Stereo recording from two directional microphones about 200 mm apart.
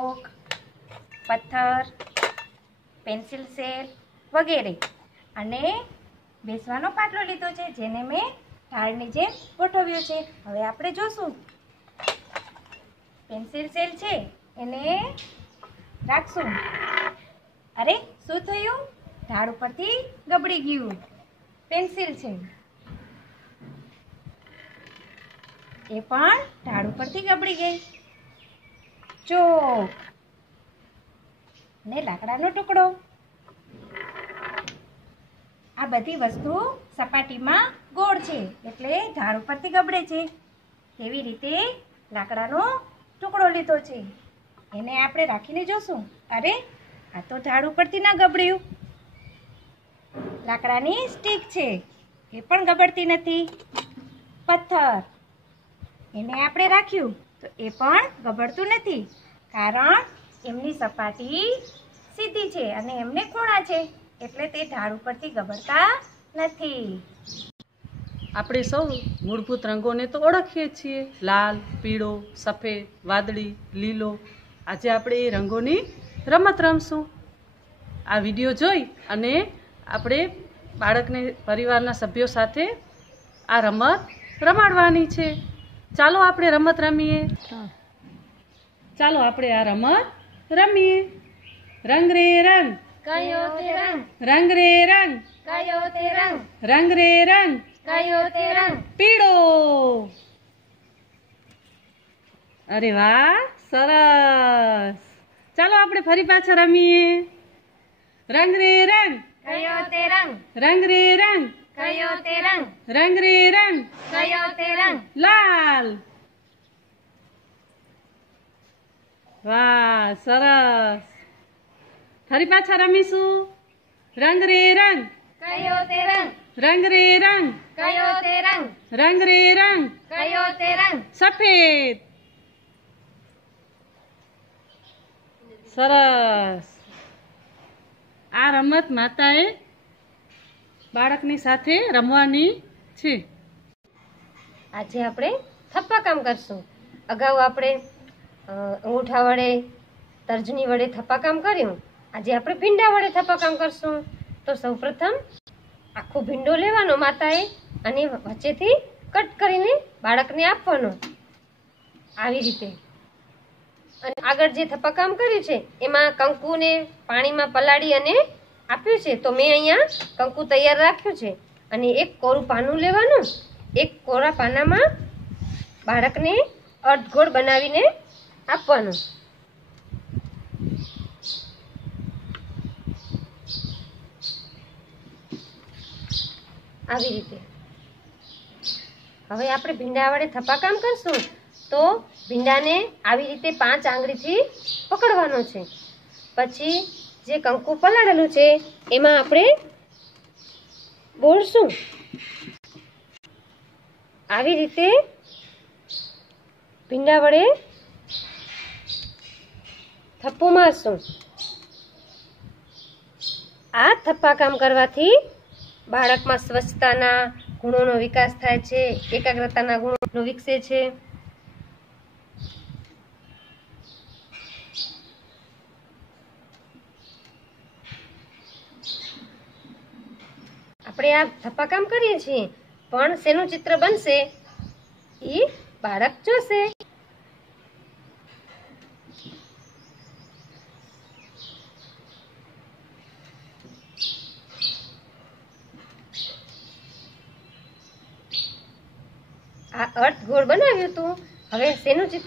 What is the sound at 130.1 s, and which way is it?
Speech, 5° left (ahead or behind).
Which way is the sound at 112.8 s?
55° left (ahead or behind).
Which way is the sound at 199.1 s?
30° right (ahead or behind).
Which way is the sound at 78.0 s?
Centre (ahead or behind).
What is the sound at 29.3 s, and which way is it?
A woman's voice, 25° right (ahead or behind).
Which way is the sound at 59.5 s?
25° right (ahead or behind).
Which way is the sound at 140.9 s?
55° left (ahead or behind).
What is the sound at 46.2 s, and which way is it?
A woman's voice, 30° right (ahead or behind).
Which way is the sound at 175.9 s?
Centre (ahead or behind).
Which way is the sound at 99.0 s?
45° left (ahead or behind).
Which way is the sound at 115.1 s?
55° left (ahead or behind).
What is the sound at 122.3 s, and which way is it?
A woman's voice, 50° left (ahead or behind).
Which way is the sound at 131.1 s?
55° left (ahead or behind).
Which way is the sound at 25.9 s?
25° right (ahead or behind).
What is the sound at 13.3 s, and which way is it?
A woman's voice, centre (ahead or behind).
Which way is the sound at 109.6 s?
10° left (ahead or behind).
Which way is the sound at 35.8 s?
25° right (ahead or behind).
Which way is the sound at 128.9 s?
55° left (ahead or behind).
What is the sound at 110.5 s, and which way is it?
Speech, 55° left (ahead or behind).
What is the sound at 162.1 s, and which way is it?
A woman's voice, centre (ahead or behind).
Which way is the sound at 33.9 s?
Centre (ahead or behind).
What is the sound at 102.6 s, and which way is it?
A woman's voice, 55° left (ahead or behind).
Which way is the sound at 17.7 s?
25° right (ahead or behind).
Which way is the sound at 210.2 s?
10° left (ahead or behind).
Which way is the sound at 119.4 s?
50° left (ahead or behind).